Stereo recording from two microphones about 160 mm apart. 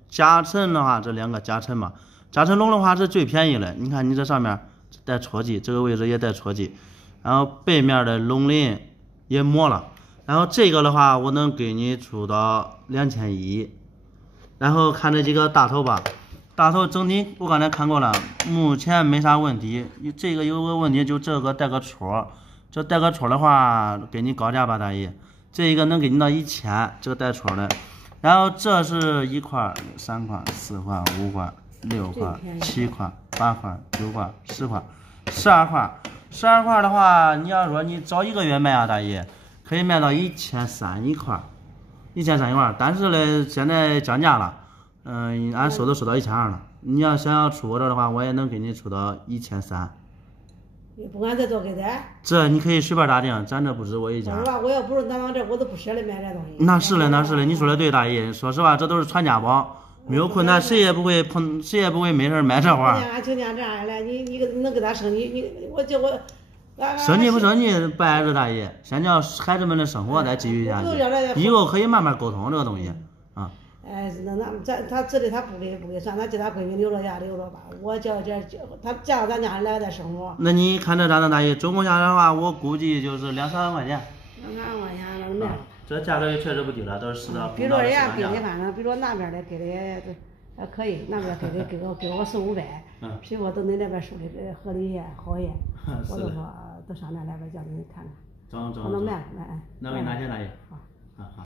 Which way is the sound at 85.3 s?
10° left (ahead or behind).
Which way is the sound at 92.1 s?
50° right (ahead or behind).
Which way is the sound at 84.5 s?
50° right (ahead or behind).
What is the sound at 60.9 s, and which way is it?
A man's voice, 5° right (ahead or behind).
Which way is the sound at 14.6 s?
10° left (ahead or behind).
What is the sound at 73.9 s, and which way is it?
A woman's voice, 30° right (ahead or behind).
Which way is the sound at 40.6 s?
25° right (ahead or behind).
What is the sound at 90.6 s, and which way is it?
A woman's voice, 55° right (ahead or behind).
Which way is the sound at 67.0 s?
10° right (ahead or behind).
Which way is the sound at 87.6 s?
75° right (ahead or behind).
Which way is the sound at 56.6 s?
10° right (ahead or behind).